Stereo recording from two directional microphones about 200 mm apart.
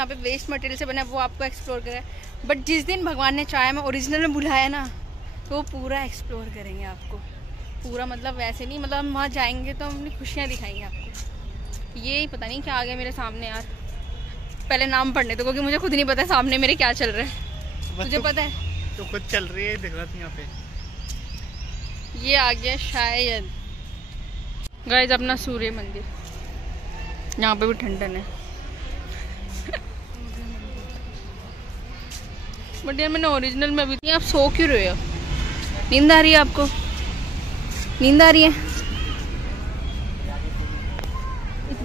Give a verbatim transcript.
यहाँ पे waste material से बना है वो आपको एक्सप्लोर करा है। बट जिस दिन भगवान ने चाहे मैं ओरिजिनल में बुलाया ना तो वो पूरा एक्सप्लोर करेंगे आपको पूरा, मतलब वैसे नहीं, मतलब हम वहाँ जाएंगे तो हम अपनी खुशियाँ दिखाएंगे आपको। ये पता नहीं क्या आ गया मेरे सामने यार, पहले नाम पढ़ने दो क्योंकि मुझे खुद नहीं पता है सामने मेरे क्या चल रहा है। मुझे तो, पता है तो खुद चल रही है, देख रहा था यहाँ पे। ये आ गया शायद गाइस अपना सूर्य मंदिर, यहाँ पे भी ठंडन है। बट यार मैंने ओरिजिनल में अभी, आप सो क्यों रहे हो? नींद आ रही है आपको? नींद आ रही है?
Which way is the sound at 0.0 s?
5° right (ahead or behind).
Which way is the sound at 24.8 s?
Centre (ahead or behind).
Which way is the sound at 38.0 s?
25° right (ahead or behind).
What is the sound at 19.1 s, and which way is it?
Speech, 10° left (ahead or behind).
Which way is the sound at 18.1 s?
20° right (ahead or behind).